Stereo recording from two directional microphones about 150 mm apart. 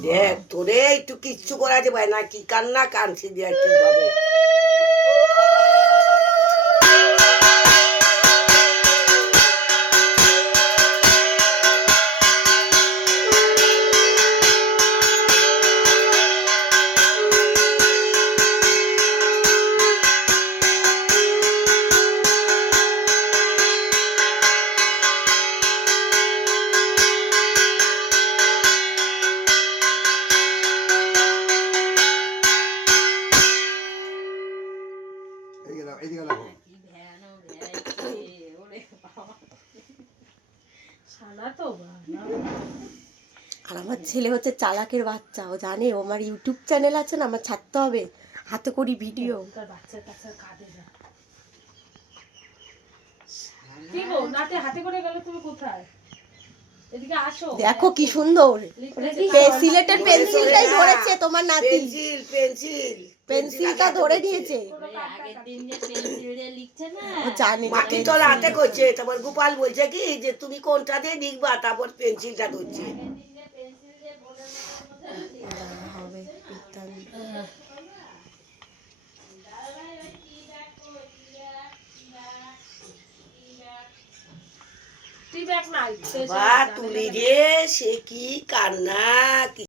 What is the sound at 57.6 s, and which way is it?
A woman's voice, 25° right (ahead or behind).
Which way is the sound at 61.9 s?
25° left (ahead or behind).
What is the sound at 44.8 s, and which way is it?
A woman's voice, 30° right (ahead or behind).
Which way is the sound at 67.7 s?
20° left (ahead or behind).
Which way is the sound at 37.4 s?
15° left (ahead or behind).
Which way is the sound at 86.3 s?
10° left (ahead or behind).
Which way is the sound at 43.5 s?
25° right (ahead or behind).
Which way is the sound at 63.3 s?
25° right (ahead or behind).